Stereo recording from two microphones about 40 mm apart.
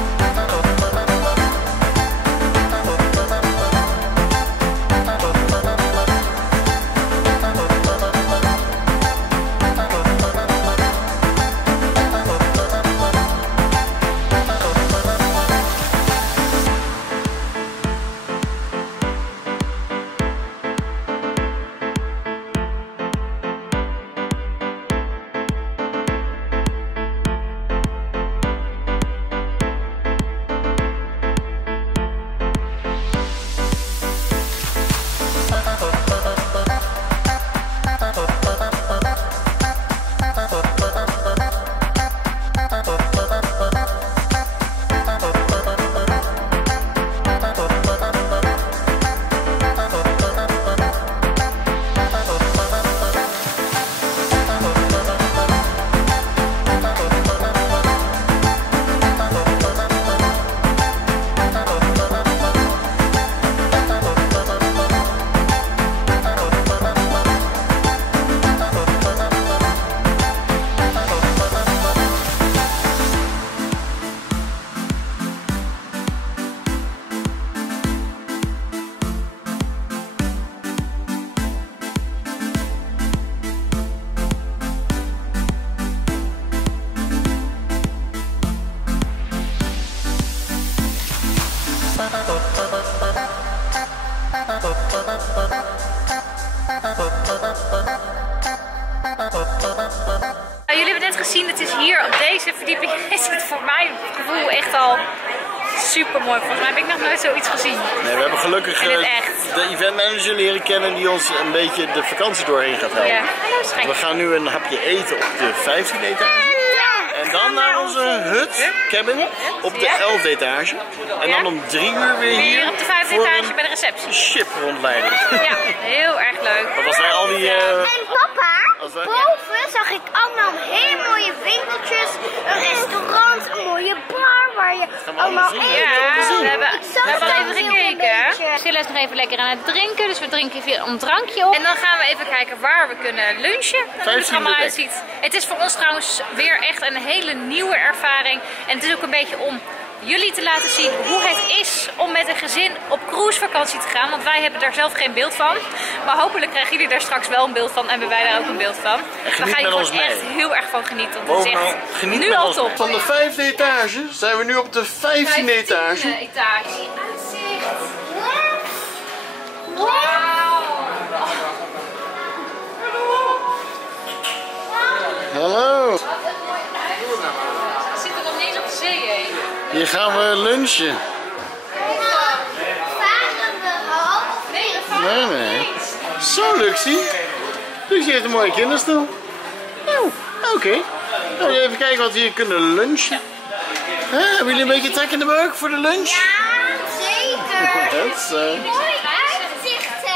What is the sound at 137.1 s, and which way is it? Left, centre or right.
A woman's voice, centre.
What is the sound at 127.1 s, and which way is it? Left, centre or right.
A woman's voice, centre.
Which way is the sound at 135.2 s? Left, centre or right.
Left.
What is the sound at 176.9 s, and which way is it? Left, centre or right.
Chatter, centre.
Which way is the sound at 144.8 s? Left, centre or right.
Centre.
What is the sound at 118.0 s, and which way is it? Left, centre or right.
A woman's voice, centre.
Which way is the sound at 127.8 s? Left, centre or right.
Left.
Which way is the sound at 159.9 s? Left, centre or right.
Centre.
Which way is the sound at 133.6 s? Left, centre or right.
Left.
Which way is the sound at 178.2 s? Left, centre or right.
Centre.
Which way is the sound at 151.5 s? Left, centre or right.
Centre.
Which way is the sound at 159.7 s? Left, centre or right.
Centre.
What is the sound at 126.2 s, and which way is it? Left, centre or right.
A woman's voice, centre.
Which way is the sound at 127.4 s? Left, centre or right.
Centre.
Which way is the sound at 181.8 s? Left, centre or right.
Centre.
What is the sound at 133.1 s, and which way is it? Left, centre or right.
Speech, left.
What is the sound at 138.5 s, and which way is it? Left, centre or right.
A woman's voice, left.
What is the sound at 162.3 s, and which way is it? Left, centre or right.
Speech, centre.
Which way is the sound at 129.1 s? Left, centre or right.
Centre.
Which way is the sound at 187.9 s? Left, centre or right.
Centre.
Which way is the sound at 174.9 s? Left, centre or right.
Centre.